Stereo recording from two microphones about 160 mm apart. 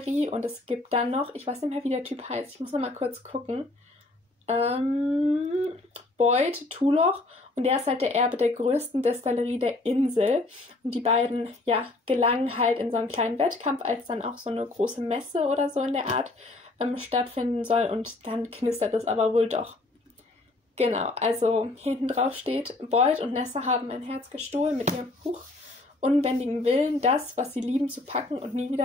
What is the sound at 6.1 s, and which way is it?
Speech, 45° right (ahead or behind).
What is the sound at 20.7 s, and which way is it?
Speech, 40° right (ahead or behind).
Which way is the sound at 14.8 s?
40° right (ahead or behind).